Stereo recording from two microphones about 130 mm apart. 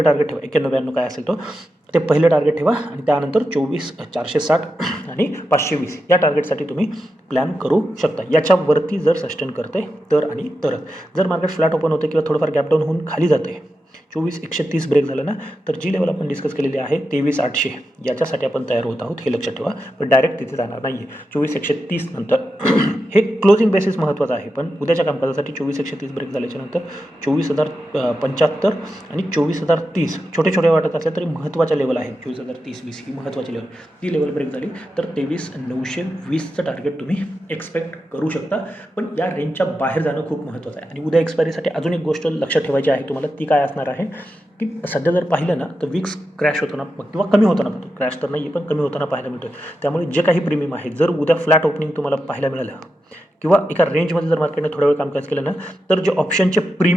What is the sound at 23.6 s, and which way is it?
A man's voice, 20° right (ahead or behind).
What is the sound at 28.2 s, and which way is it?
A man's voice, 30° right (ahead or behind).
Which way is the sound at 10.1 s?
5° left (ahead or behind).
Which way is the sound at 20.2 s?
20° left (ahead or behind).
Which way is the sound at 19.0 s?
Centre (ahead or behind).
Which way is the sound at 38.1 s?
15° left (ahead or behind).